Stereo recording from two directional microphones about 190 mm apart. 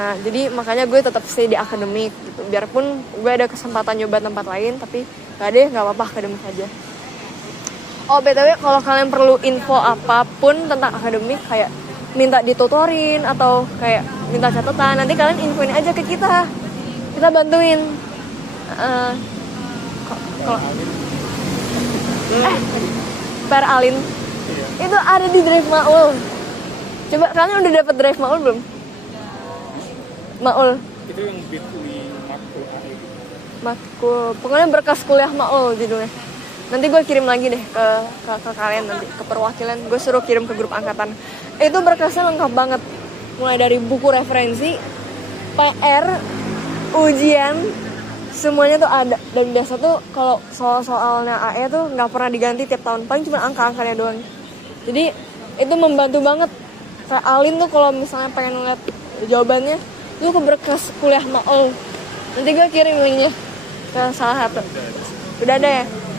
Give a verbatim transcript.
Nah, jadi makanya gue tetap stay di akademik gitu. Biarpun gue ada kesempatan nyoba tempat lain, tapi gak deh, gak apa-apa akademik aja. Oh, B T W kalau kalian perlu info apapun tentang akademik, kayak minta ditutorin atau kayak minta catatan, nanti kalian infoin aja ke kita. Kita bantuin. Uh, kalau eh, Per Alin iya. Itu ada di Drive Maul. Coba kalian udah dapet Drive Maul belum? Maul. Itu yang Bitly Matkul A E. Matkul. Pokoknya berkas kuliah Maul judulnya. Nanti gue kirim lagi deh ke, ke ke kalian nanti, ke perwakilan. Gue suruh kirim ke grup angkatan. Itu berkasnya lengkap banget. Mulai dari buku referensi, P R, ujian, semuanya tuh ada. Dan biasa tuh kalau soal-soalnya A E tuh nggak pernah diganti tiap tahun. Paling cuma angka-angkanya doang. Jadi itu membantu banget. Kayak Alin tuh kalau misalnya pengen ngeliat jawabannya, lu ke berkas kuliah Maul. Nanti gue kirim linknya ke salah satu. Udah ada ya?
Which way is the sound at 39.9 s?
Centre (ahead or behind).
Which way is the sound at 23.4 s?
5° left (ahead or behind).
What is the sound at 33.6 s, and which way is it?
Speech, 15° left (ahead or behind).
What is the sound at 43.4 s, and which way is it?
Speech, 30° left (ahead or behind).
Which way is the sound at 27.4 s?
10° left (ahead or behind).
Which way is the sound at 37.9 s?
20° left (ahead or behind).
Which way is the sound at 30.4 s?
15° left (ahead or behind).